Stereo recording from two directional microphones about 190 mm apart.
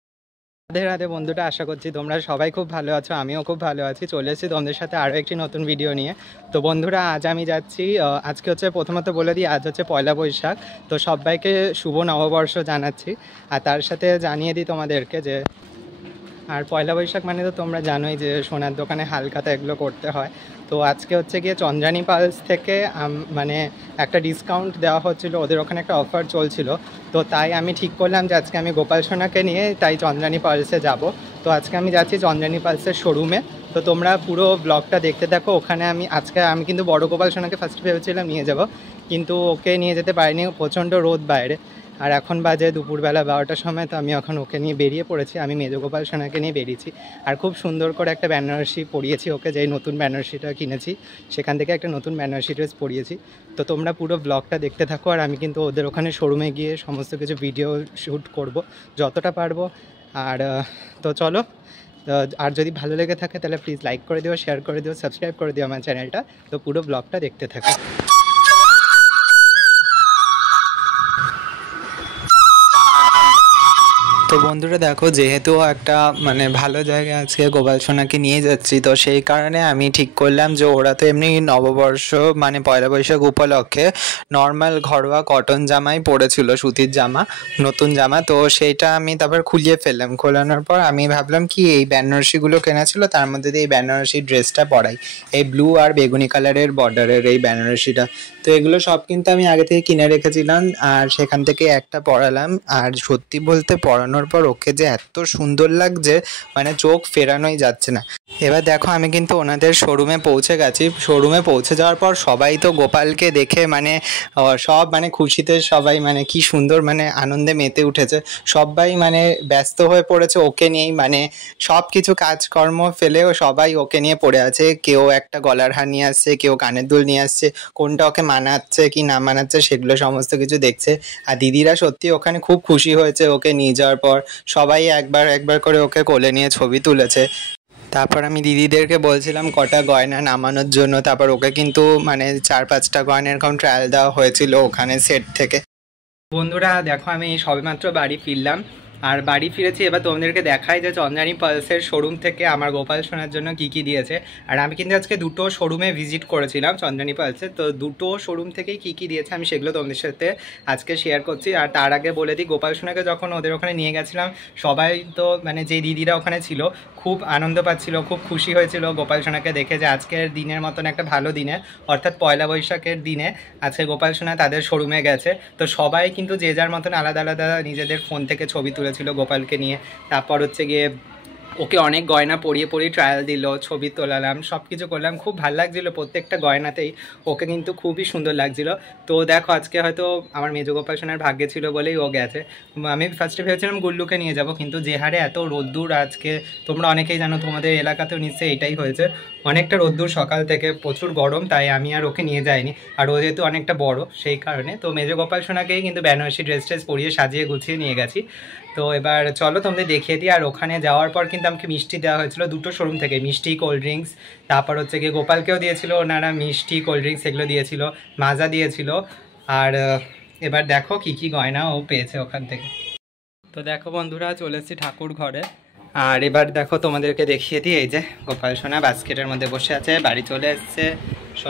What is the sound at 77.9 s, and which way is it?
Speech, 45° right (ahead or behind).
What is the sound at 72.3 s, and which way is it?
Flute, 90° right.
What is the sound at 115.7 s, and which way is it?
Speech, 30° right (ahead or behind).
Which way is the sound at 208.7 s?
5° right (ahead or behind).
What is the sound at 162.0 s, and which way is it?
Speech, 5° right (ahead or behind).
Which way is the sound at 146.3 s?
5° right (ahead or behind).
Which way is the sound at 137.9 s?
60° right (ahead or behind).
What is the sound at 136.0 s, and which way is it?
Speech, 60° right (ahead or behind).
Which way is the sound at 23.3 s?
15° right (ahead or behind).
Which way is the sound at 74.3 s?
55° right (ahead or behind).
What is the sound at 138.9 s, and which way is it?
Speech, 50° right (ahead or behind).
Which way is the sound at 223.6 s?
5° left (ahead or behind).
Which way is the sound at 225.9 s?
5° left (ahead or behind).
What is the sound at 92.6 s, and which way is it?
Speech, 45° right (ahead or behind).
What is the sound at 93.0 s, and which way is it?
Speech, 25° right (ahead or behind).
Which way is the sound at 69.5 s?
60° right (ahead or behind).